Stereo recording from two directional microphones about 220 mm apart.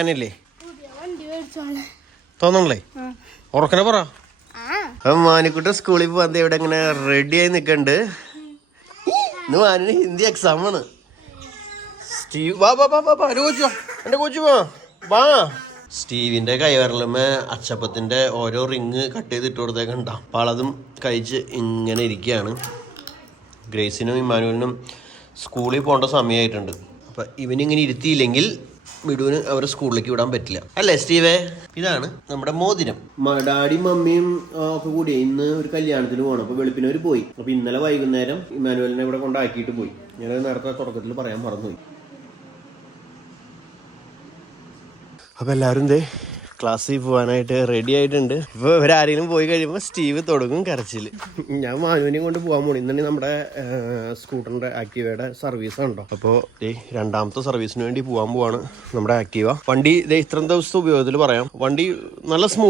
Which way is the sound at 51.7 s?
15° right (ahead or behind).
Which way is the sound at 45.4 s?
Centre (ahead or behind).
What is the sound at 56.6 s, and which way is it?
Speech, 5° right (ahead or behind).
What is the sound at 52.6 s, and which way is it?
Speech, 55° right (ahead or behind).